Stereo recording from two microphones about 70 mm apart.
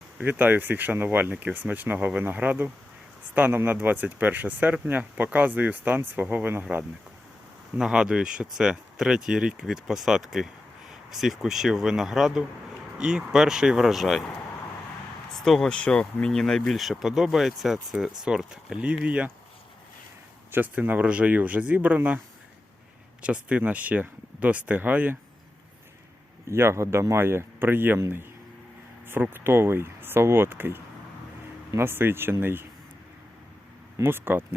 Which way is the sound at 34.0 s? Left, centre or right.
Right.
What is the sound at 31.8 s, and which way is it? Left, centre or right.
Speech, right.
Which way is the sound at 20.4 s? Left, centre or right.
Right.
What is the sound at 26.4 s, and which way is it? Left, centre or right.
Speech, right.